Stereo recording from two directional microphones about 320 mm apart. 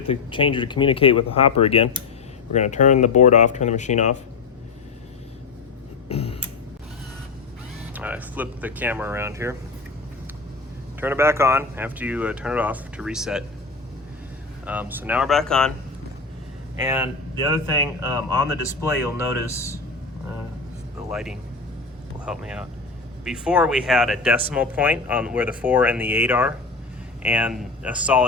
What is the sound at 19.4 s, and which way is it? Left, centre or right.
Speech, centre.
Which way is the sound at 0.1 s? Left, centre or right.
Centre.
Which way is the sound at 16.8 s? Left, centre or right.
Centre.